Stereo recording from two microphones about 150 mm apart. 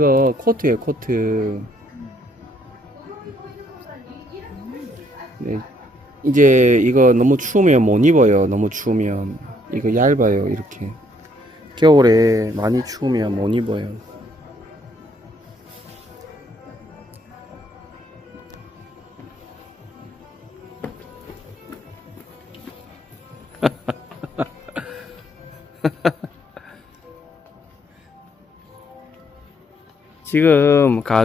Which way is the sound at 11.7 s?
30° right (ahead or behind).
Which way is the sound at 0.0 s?
75° right (ahead or behind).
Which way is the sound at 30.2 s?
15° left (ahead or behind).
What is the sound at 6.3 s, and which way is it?
Speech, 60° right (ahead or behind).